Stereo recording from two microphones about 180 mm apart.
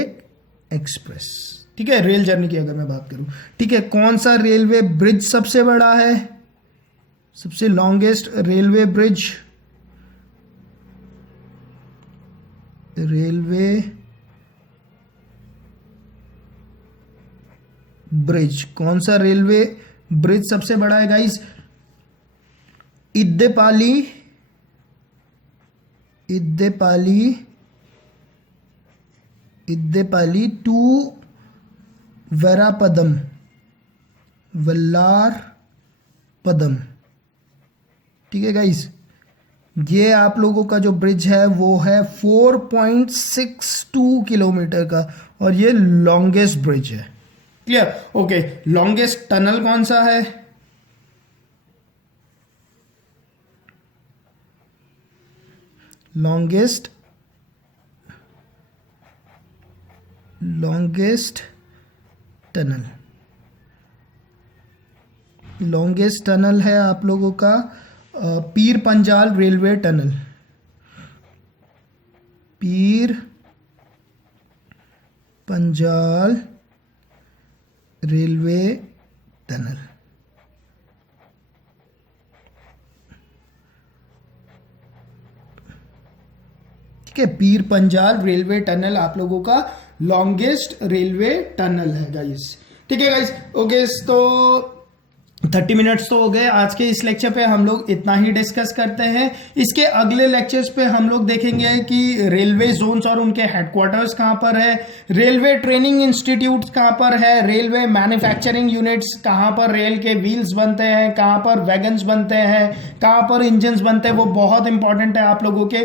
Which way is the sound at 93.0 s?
70° right (ahead or behind).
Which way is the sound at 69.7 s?
45° right (ahead or behind).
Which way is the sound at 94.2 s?
60° right (ahead or behind).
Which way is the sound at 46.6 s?
50° right (ahead or behind).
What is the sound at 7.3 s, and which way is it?
Speech, 50° right (ahead or behind).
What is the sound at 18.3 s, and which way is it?
Speech, 50° right (ahead or behind).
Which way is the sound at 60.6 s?
50° right (ahead or behind).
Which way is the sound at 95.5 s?
40° right (ahead or behind).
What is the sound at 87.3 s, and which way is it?
Speech, 45° right (ahead or behind).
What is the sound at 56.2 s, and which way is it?
Speech, 45° right (ahead or behind).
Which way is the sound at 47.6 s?
40° right (ahead or behind).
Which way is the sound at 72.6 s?
50° right (ahead or behind).